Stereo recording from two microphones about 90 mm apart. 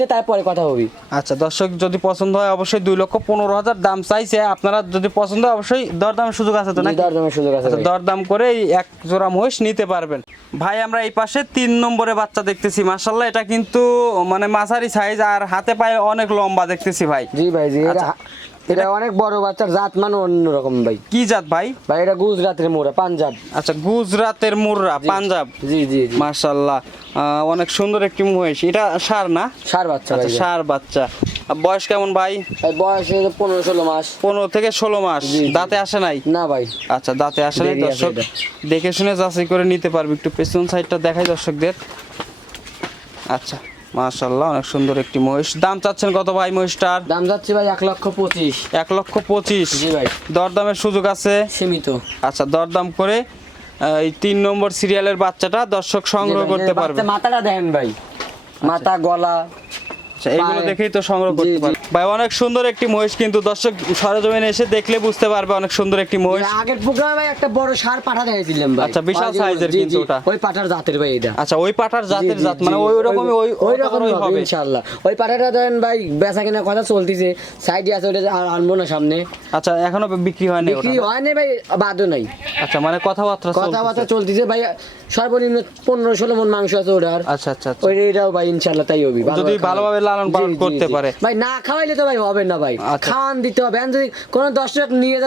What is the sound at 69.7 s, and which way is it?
Speech, 45° right (ahead or behind).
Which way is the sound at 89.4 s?
5° right (ahead or behind).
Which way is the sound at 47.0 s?
50° right (ahead or behind).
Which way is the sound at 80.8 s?
45° right (ahead or behind).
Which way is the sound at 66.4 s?
45° right (ahead or behind).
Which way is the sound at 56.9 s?
20° right (ahead or behind).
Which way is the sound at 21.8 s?
35° right (ahead or behind).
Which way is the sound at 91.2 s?
45° right (ahead or behind).